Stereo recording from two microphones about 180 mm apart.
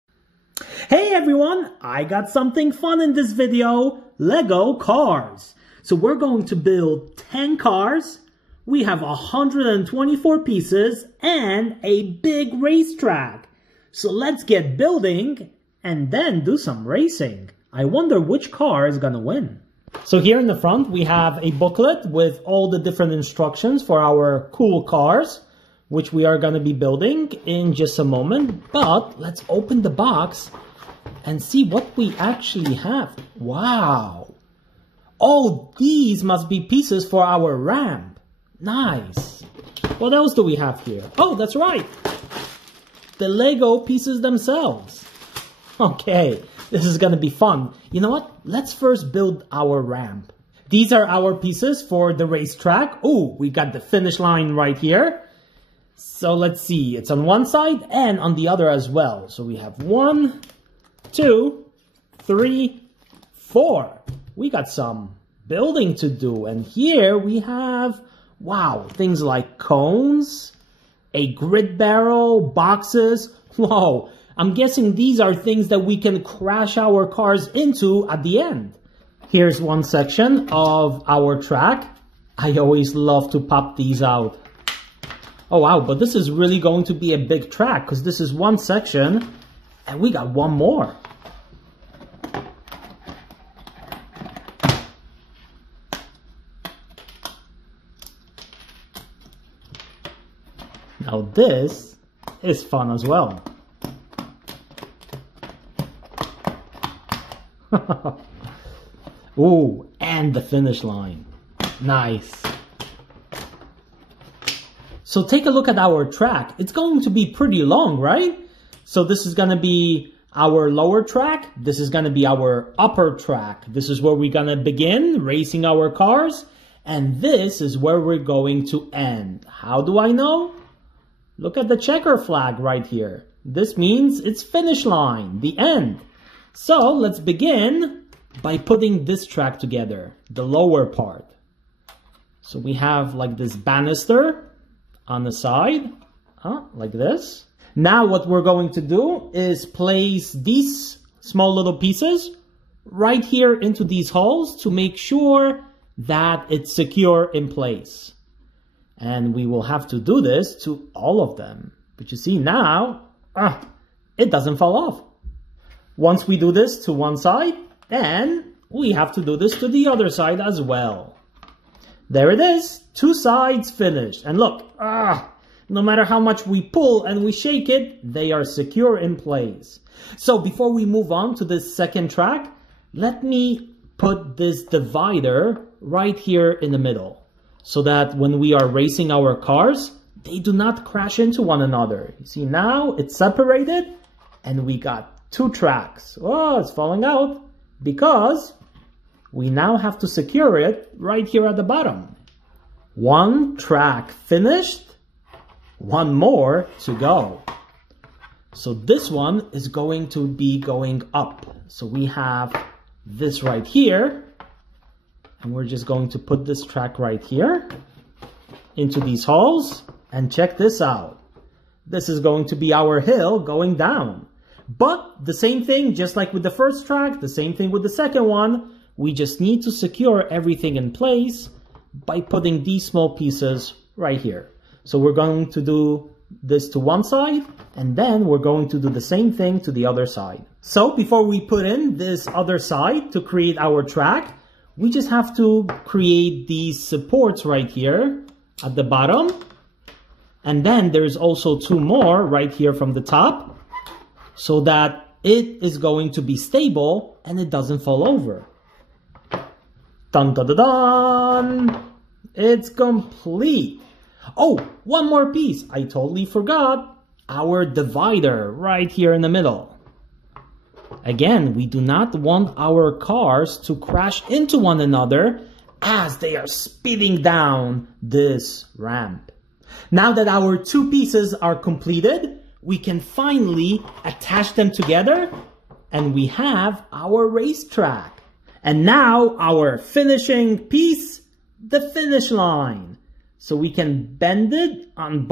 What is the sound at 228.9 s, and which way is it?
Speech, 30° right (ahead or behind).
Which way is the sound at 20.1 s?
30° right (ahead or behind).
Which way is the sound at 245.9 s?
30° right (ahead or behind).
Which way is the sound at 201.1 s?
35° right (ahead or behind).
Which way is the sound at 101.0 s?
25° right (ahead or behind).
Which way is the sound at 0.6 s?
15° right (ahead or behind).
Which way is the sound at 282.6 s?
45° right (ahead or behind).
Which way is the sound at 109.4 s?
25° right (ahead or behind).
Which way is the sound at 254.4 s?
35° right (ahead or behind).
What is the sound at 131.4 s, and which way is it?
Speech, 25° right (ahead or behind).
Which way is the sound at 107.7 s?
20° right (ahead or behind).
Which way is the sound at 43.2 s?
25° right (ahead or behind).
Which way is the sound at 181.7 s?
20° right (ahead or behind).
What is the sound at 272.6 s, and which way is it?
Speech, 35° right (ahead or behind).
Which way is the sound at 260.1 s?
20° right (ahead or behind).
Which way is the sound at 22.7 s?
20° right (ahead or behind).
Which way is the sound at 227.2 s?
20° right (ahead or behind).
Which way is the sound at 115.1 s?
20° right (ahead or behind).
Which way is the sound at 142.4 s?
35° right (ahead or behind).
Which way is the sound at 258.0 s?
45° right (ahead or behind).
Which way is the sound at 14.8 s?
5° right (ahead or behind).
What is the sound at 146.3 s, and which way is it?
Speech, 20° right (ahead or behind).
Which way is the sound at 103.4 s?
10° right (ahead or behind).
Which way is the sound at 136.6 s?
30° right (ahead or behind).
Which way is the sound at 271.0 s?
35° right (ahead or behind).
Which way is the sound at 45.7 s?
30° right (ahead or behind).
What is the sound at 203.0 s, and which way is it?
Speech, 15° right (ahead or behind).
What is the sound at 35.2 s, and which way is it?
Speech, 25° right (ahead or behind).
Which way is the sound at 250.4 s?
30° right (ahead or behind).